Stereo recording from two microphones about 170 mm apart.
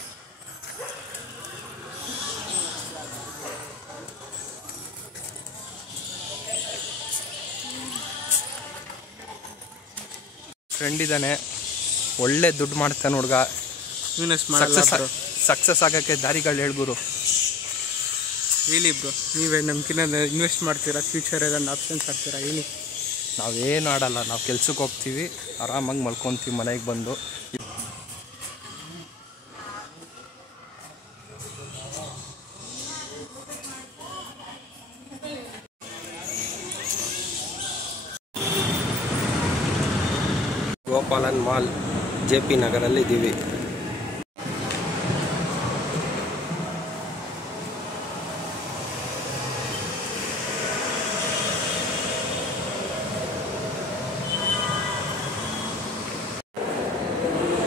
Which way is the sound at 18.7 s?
20° right (ahead or behind).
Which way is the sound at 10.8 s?
15° left (ahead or behind).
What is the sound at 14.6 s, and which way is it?
A man's voice, centre (ahead or behind).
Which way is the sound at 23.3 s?
15° left (ahead or behind).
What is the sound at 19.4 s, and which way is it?
Speech, 10° right (ahead or behind).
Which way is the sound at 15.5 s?
15° left (ahead or behind).